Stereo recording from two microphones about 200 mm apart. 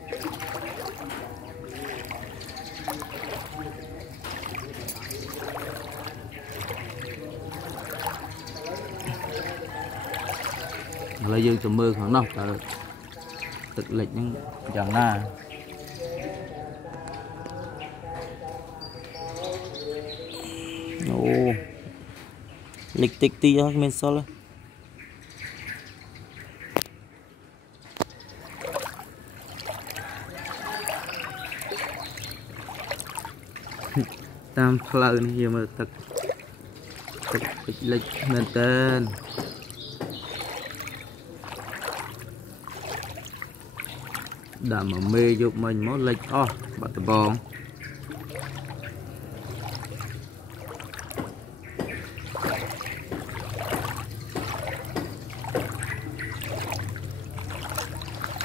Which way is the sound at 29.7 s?
35° right (ahead or behind).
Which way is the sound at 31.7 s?
30° right (ahead or behind).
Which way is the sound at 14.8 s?
20° right (ahead or behind).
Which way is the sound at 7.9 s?
20° right (ahead or behind).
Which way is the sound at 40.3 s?
35° right (ahead or behind).